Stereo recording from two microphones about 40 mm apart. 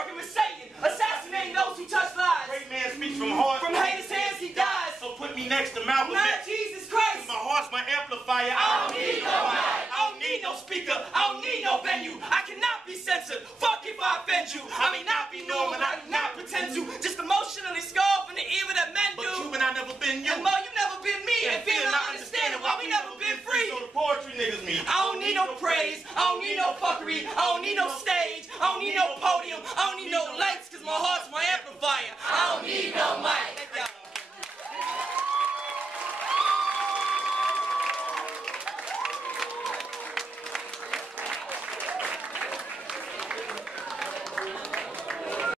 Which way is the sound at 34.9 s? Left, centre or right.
Right.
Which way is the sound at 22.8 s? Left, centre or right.
Centre.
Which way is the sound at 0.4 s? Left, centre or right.
Centre.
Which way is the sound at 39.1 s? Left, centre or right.
Centre.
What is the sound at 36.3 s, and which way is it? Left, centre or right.
Applause, centre.